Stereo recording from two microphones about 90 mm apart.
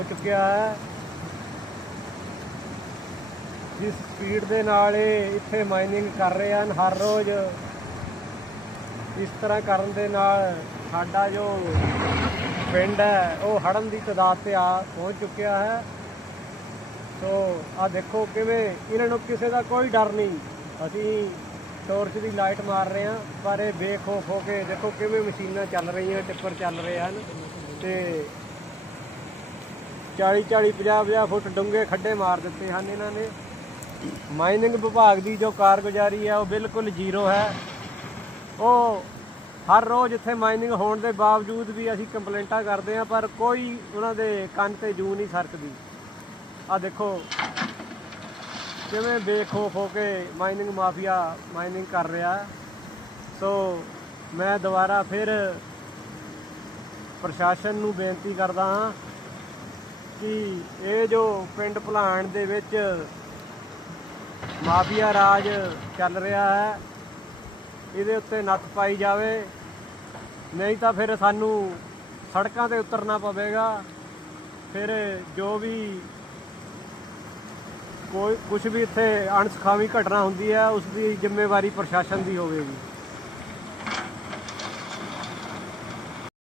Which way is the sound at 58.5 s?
30° right (ahead or behind).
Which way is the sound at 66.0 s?
30° right (ahead or behind).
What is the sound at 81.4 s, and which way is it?
Speech, 25° right (ahead or behind).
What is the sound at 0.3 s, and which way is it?
Speech, 30° right (ahead or behind).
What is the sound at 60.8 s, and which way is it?
Speech, 45° right (ahead or behind).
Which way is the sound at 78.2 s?
40° right (ahead or behind).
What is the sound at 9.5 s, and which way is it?
Speech, 35° right (ahead or behind).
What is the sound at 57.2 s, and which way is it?
Speech, 35° right (ahead or behind).